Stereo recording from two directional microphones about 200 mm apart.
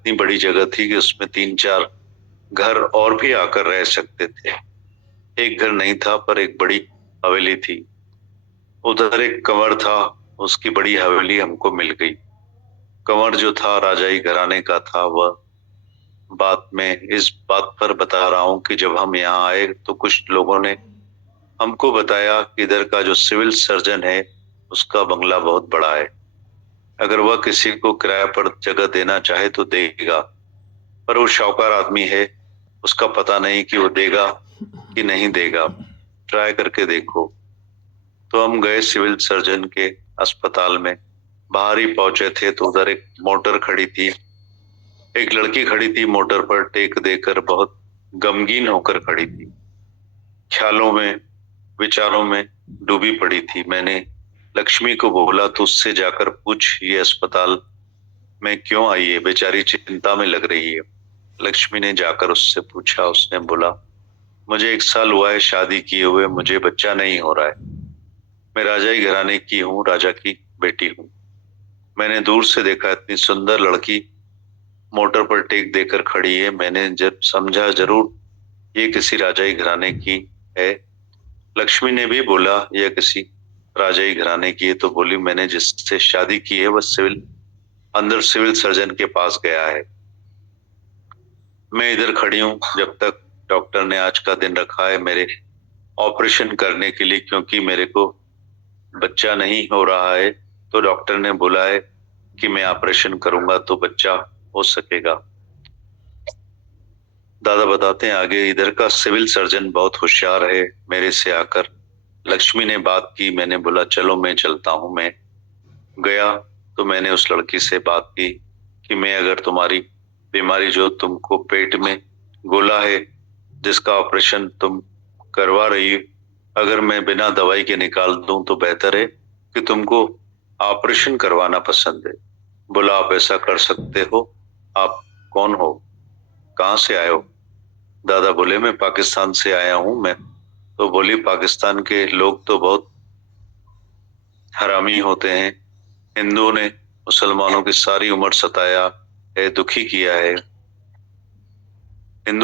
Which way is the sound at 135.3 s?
60° right (ahead or behind).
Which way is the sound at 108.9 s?
60° right (ahead or behind).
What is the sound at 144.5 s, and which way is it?
Speech, 60° right (ahead or behind).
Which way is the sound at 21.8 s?
60° right (ahead or behind).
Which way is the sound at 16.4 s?
60° right (ahead or behind).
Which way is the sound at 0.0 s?
60° right (ahead or behind).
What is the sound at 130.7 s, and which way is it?
Speech, 60° right (ahead or behind).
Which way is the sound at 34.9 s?
60° right (ahead or behind).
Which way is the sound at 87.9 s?
60° right (ahead or behind).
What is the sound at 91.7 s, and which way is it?
Speech, 60° right (ahead or behind).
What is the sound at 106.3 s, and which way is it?
Hiccup, 60° right (ahead or behind).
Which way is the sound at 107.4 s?
60° right (ahead or behind).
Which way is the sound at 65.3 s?
60° right (ahead or behind).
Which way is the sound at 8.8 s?
60° right (ahead or behind).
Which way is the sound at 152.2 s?
60° right (ahead or behind).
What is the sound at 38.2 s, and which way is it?
Speech, 60° right (ahead or behind).